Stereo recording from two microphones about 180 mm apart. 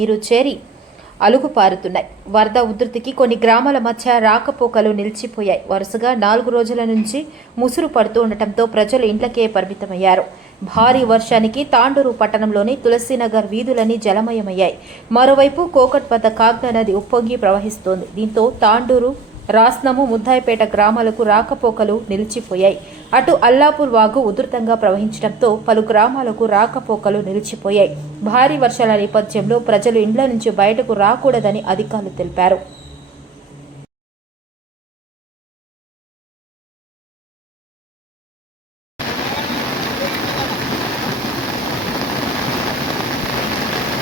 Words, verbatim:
నీరు చేరి అలుగుపారుతున్నాయి. వరద ఉధృతికి కొన్ని గ్రామాల మధ్య రాకపోకలు నిలిచిపోయాయి. వరుసగా నాలుగు రోజుల నుంచి ముసురు పడుతూ ఉండటంతో ప్రజలు ఇంట్లకే పరిమితమయ్యారు. భారీ వర్షానికి తాండూరు పట్టణంలోని తులసీనగర్ వీధులన్నీ జలమయమయ్యాయి. మరోవైపు కోకట్ వద్ద కాగ్నా నది ఉప్పొంగి ప్రవహిస్తోంది. దీంతో తాండూరు, రాస్నము, ముద్దాయిపేట గ్రామాలకు రాకపోకలు నిలిచిపోయాయి. అటు అల్లాపూర్ వాగు ఉధృతంగా ప్రవహించడంతో పలు గ్రామాలకు రాకపోకలు నిలిచిపోయాయి. భారీ వర్షాల నేపథ్యంలో ప్రజలు ఇండ్ల నుంచి బయటకు రాకూడదని అధికారులు తెలిపారు.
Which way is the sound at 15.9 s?
45° right (ahead or behind).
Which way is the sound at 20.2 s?
50° right (ahead or behind).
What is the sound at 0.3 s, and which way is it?
A woman's voice, 40° right (ahead or behind).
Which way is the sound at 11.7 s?
50° right (ahead or behind).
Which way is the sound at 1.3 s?
Centre (ahead or behind).